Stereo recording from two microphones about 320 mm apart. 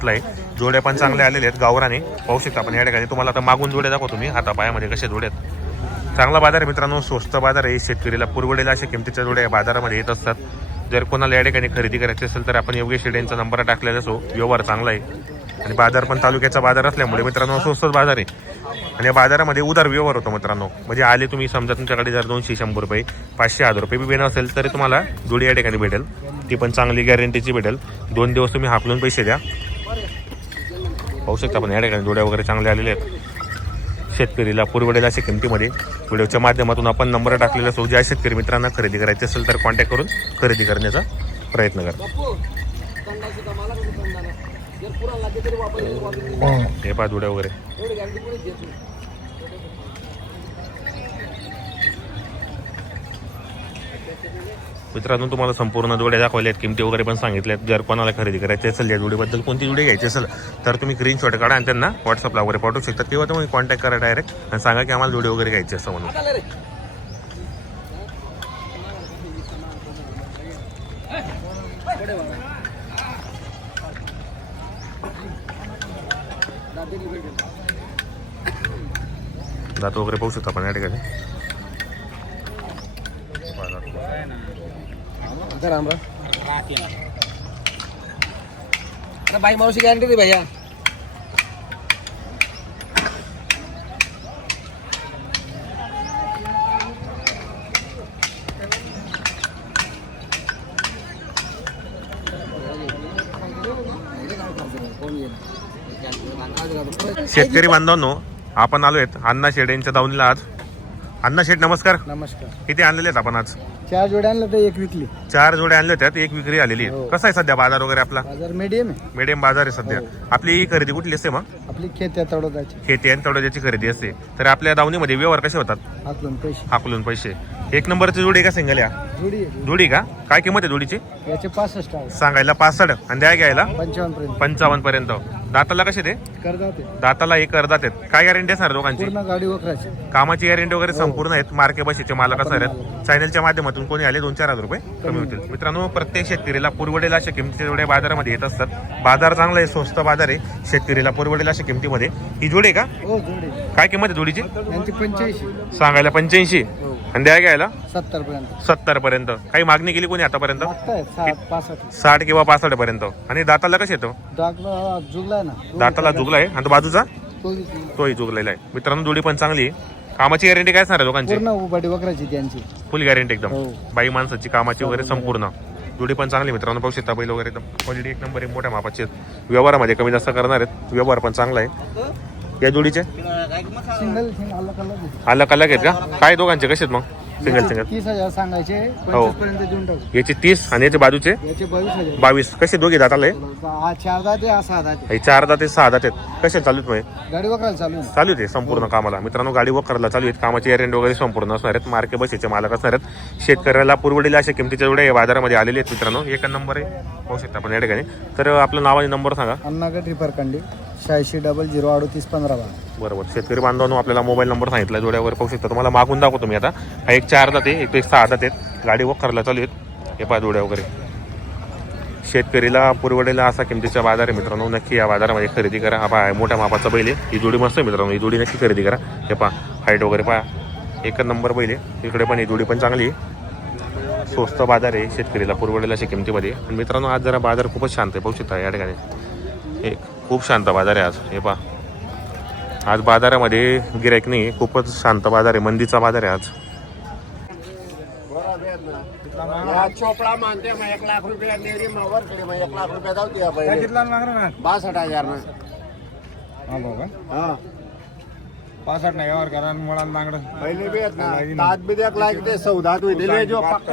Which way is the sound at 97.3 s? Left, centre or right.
Centre.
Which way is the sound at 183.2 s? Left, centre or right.
Left.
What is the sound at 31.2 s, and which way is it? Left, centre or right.
Speech, centre.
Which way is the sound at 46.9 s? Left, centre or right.
Centre.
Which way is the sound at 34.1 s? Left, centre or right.
Centre.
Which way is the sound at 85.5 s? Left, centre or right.
Centre.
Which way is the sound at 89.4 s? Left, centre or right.
Left.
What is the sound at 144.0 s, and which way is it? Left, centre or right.
A man's voice, centre.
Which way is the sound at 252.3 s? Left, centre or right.
Centre.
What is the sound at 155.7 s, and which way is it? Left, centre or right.
A man's voice, centre.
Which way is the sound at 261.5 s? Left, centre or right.
Centre.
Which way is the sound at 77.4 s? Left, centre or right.
Left.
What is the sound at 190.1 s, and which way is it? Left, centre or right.
Speech, centre.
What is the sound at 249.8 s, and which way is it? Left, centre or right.
A man's voice, left.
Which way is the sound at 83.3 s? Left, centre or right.
Centre.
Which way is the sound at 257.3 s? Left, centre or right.
Centre.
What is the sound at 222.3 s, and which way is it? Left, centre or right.
Speech, centre.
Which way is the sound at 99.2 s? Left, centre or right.
Centre.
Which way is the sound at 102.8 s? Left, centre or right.
Left.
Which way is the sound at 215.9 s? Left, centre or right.
Centre.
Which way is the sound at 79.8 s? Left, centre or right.
Centre.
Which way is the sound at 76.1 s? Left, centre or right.
Centre.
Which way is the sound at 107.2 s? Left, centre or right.
Centre.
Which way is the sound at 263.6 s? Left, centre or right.
Left.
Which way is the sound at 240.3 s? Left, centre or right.
Centre.